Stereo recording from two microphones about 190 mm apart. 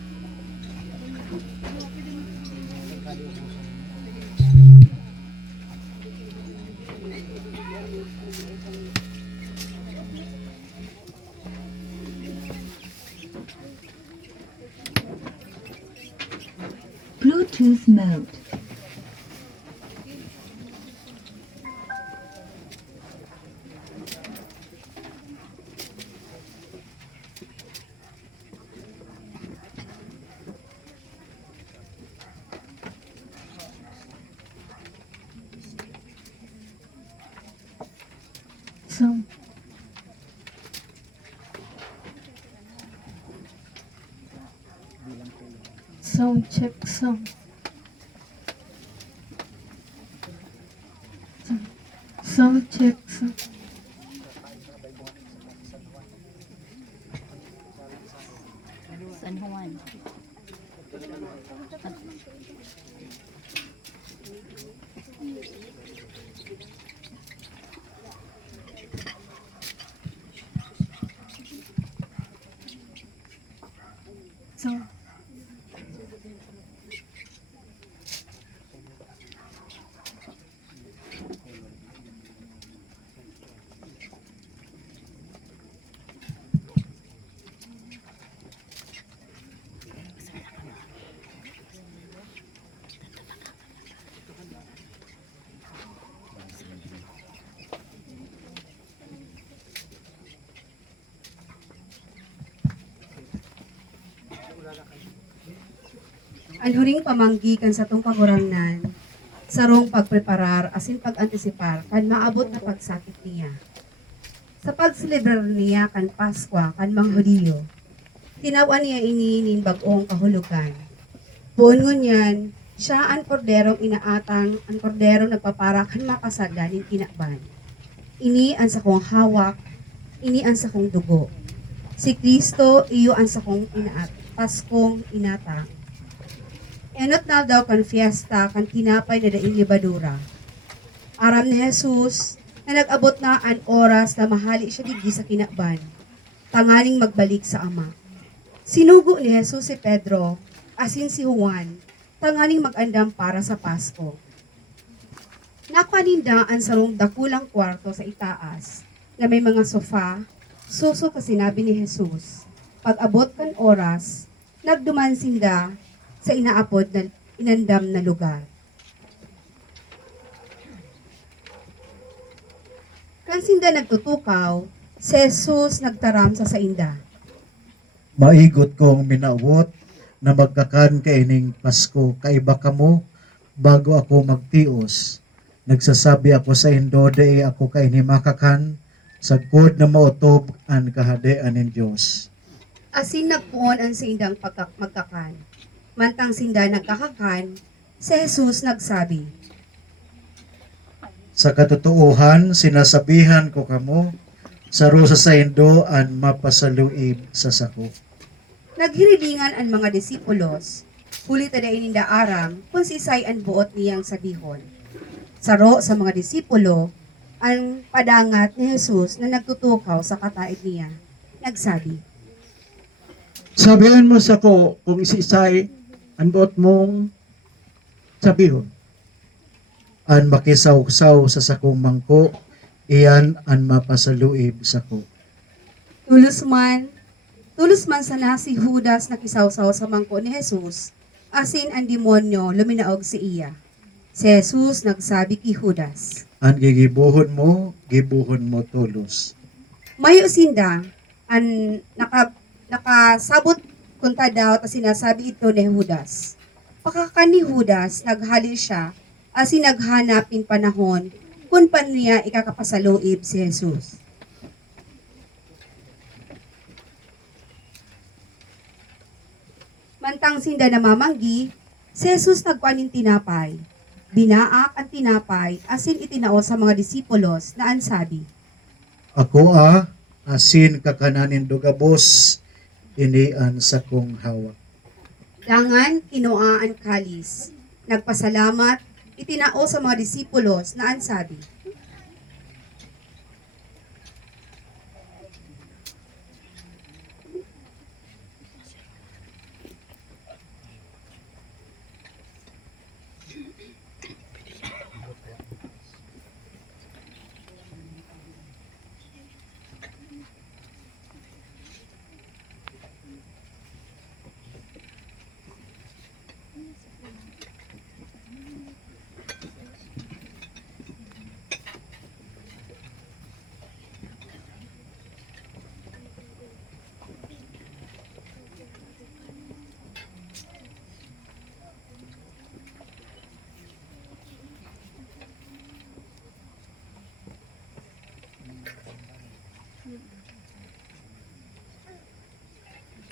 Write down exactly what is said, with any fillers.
Bluetooth mode. So Sound check sound. Sound check sound. San Juan. So alhuring pamanggikan sa tong pagurangnan, sarong pagpreparar, asin pag-antisipar, kan maabot na pagsakit niya. Sa pagselebrar niya kan Paskwa, kan mga Hudiyo, tinawan niya ininin bagong kahulugan. Buon ngunyan, siya ang korderong inaatang, ang korderong nagpapara kan makasaganin kinakban. Ini ang sakong hawak, ini ang sakong dugo. Si Kristo, iyo ang sakong inaat, Paskong inatang. Enot na daw kan fiesta, kan tinapay na daing libadura. Aram ni Jesus, na nag-abot na ang oras na mahali siya gigi sa kinakban, tangaling magbalik sa Ama. Sinugo ni Jesus si Pedro, asin si Juan, tangaling mag-andam para sa Pasko. Nakuanindaan sa rong dakulang kwarto sa itaas, na may mga sofa, suso ka sinabi ni Jesus. Pag-abot kan oras, nagdumansinda sa inaapod na inandam na lugar. Kansinda nagtutukaw, si Jesus nagtaram sa sainda. Maigot kong minawot na magkakan kaining Pasko, kaiba ka mo bago ako magtios, nagsasabi ako sa indode ako kay himakakan sa good na maotob ang kahadean ng Diyos. Asin nagpuon ang sindang magkakan. Mantang sinda nagkakakan, si Jesus nagsabi, sa katotohan, sinasabihan ko kamo, saro sa saindo ang mapasaluib sa sako. Naghirilingan ang mga disipulos, kulit ada ininda aram, kung sisay ang buot niyang sabihon. Saro sa mga disipulo, ang padangat ni Jesus na nagtutukaw sa kataid niya. Nagsabi, sabihan mo sa ko kung sisay ang buot mong sabihon. Ang makisaw-saw sa sakong mangko, iyan ang mapasaluib sako. Tulos man, tulos man sana si Judas nakisaw-saw sa mangko ni Jesus, asin ang demonyo luminaog si iya. Si Jesus nagsabi kay Judas, ang gigibuhon mo, gibuhon mo tulos. Mayo sinda, ang naka, nakasabot kunta daw at sinasabi ito ni Judas. Pakakan ni Judas, naghali siya, asin naghanap in panahon kung pa niya ikakapasaluib si Jesus. Mantang sinda namamanggi, si Jesus nagkuanin tinapay. Binaak ang tinapay, asin itinao sa mga disipulos na ansabi, ako ah, asin kakananin dugabos, inian sa kong hawak. Dangan, kinuha ang kalis. Nagpasalamat, itinao sa mga disipulos na ansabi,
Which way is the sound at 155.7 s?
45° right (ahead or behind).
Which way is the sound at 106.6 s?
55° right (ahead or behind).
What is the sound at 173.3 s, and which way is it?
A man's voice, 45° right (ahead or behind).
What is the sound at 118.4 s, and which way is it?
A woman's voice, 50° right (ahead or behind).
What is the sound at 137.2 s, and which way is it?
Speech, 45° right (ahead or behind).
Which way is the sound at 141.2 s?
45° right (ahead or behind).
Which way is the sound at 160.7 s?
45° right (ahead or behind).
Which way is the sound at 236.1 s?
55° right (ahead or behind).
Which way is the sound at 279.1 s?
40° right (ahead or behind).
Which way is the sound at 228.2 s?
60° right (ahead or behind).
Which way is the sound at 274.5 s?
35° right (ahead or behind).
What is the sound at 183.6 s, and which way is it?
Speech, 55° right (ahead or behind).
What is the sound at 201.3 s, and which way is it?
Speech, 55° right (ahead or behind).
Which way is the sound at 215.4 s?
50° right (ahead or behind).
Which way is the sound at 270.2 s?
45° right (ahead or behind).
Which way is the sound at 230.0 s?
60° right (ahead or behind).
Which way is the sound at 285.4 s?
55° right (ahead or behind).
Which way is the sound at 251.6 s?
55° right (ahead or behind).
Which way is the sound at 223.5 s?
60° right (ahead or behind).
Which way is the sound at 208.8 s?
55° right (ahead or behind).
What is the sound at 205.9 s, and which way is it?
Speech, 55° right (ahead or behind).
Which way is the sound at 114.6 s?
60° right (ahead or behind).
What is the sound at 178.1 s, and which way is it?
A man's voice, 45° right (ahead or behind).